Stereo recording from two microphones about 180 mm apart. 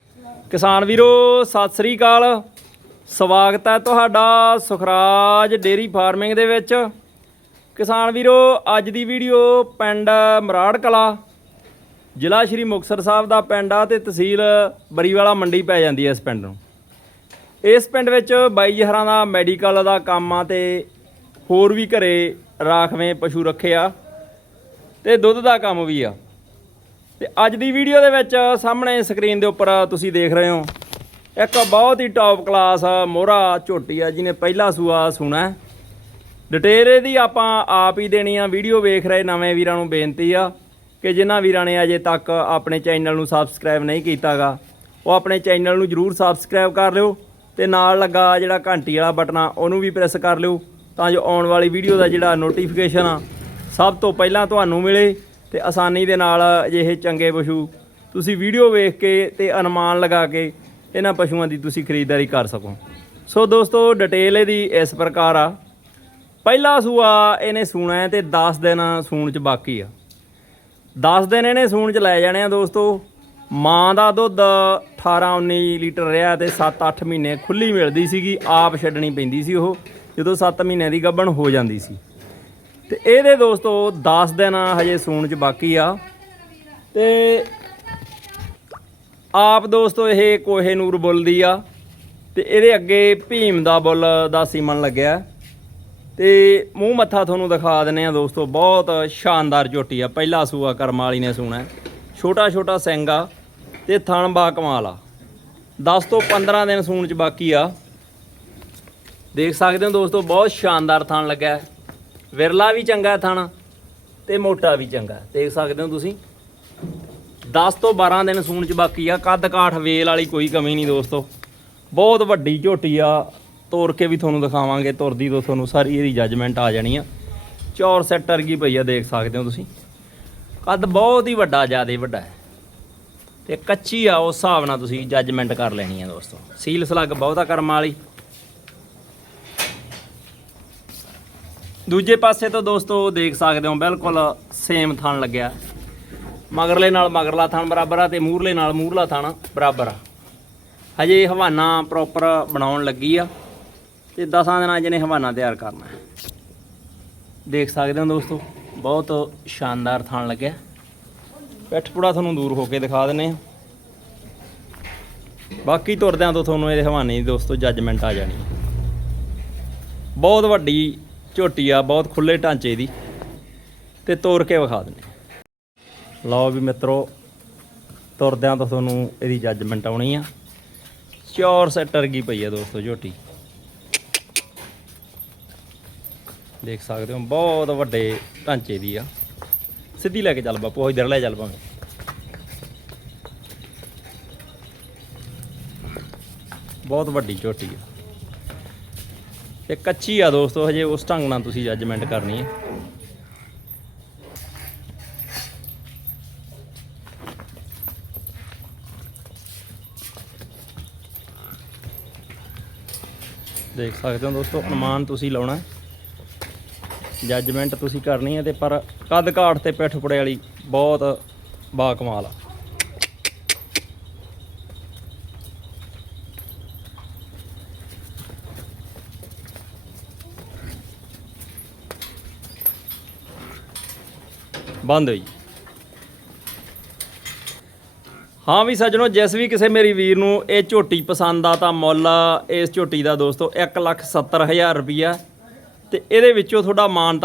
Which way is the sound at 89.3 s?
5° left (ahead or behind).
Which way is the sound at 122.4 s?
10° right (ahead or behind).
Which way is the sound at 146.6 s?
5° left (ahead or behind).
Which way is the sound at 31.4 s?
5° left (ahead or behind).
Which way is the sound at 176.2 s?
10° left (ahead or behind).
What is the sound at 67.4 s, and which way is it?
Speech, 15° left (ahead or behind).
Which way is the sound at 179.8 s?
10° left (ahead or behind).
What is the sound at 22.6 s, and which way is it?
Speech, 10° left (ahead or behind).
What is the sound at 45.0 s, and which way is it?
Speech, 10° left (ahead or behind).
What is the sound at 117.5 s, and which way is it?
Speech, 5° left (ahead or behind).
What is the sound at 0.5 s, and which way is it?
A man's voice, 5° left (ahead or behind).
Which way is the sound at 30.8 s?
30° left (ahead or behind).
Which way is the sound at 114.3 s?
15° right (ahead or behind).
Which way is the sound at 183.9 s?
Centre (ahead or behind).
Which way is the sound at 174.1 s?
Centre (ahead or behind).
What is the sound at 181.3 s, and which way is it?
Speech, 5° left (ahead or behind).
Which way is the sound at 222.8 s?
5° right (ahead or behind).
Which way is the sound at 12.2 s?
10° left (ahead or behind).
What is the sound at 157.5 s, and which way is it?
Speech, 5° left (ahead or behind).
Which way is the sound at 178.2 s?
15° left (ahead or behind).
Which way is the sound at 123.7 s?
5° left (ahead or behind).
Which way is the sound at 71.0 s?
10° left (ahead or behind).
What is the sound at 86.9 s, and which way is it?
Speech, 25° left (ahead or behind).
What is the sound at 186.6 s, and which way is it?
Speech, centre (ahead or behind).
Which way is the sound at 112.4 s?
5° right (ahead or behind).